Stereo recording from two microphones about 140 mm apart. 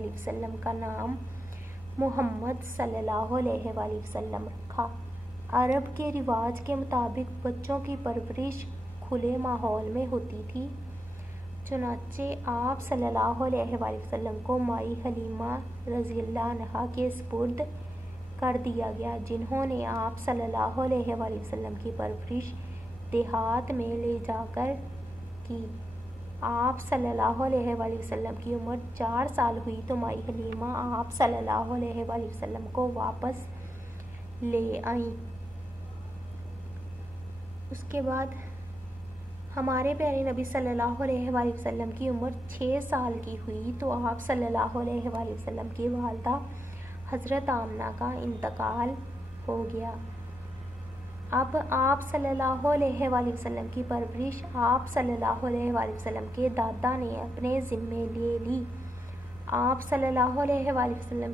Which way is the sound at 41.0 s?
15° right (ahead or behind).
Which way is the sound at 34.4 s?
15° right (ahead or behind).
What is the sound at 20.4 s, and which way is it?
A woman's voice, 20° right (ahead or behind).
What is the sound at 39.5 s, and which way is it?
A woman's voice, 20° right (ahead or behind).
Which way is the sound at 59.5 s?
15° right (ahead or behind).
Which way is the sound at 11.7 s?
15° right (ahead or behind).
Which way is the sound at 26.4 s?
15° right (ahead or behind).